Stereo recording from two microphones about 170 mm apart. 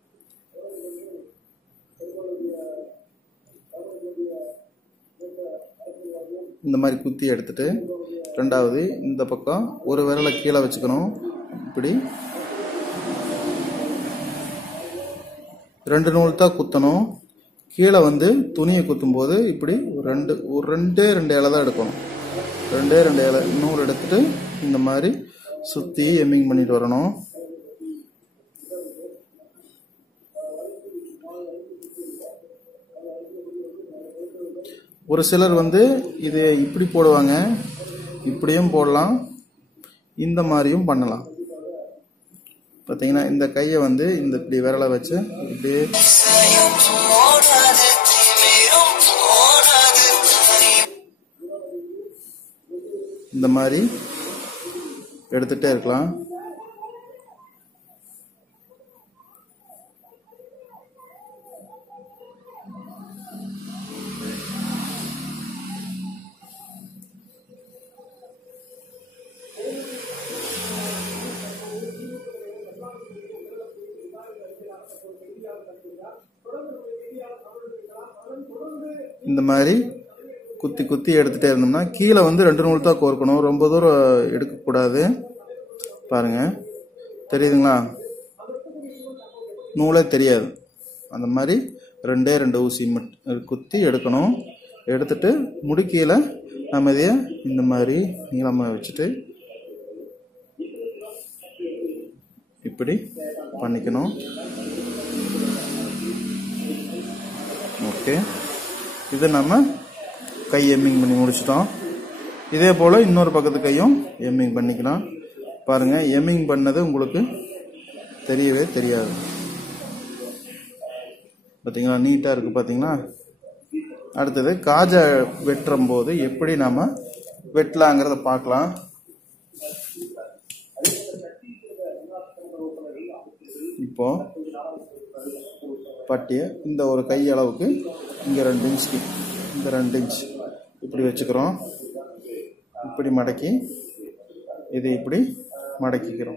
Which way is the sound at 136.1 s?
25° left (ahead or behind).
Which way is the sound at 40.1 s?
15° left (ahead or behind).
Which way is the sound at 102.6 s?
15° left (ahead or behind).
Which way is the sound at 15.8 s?
20° left (ahead or behind).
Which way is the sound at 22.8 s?
20° left (ahead or behind).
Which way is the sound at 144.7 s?
15° left (ahead or behind).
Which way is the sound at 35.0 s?
20° left (ahead or behind).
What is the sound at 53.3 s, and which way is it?
Speech, 20° left (ahead or behind).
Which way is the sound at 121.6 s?
25° left (ahead or behind).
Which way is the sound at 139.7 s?
20° left (ahead or behind).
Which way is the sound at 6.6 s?
20° left (ahead or behind).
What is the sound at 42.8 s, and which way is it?
Speech, 20° left (ahead or behind).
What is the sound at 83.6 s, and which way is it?
Speech, 15° left (ahead or behind).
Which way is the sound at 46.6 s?
55° left (ahead or behind).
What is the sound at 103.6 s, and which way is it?
Speech, 15° left (ahead or behind).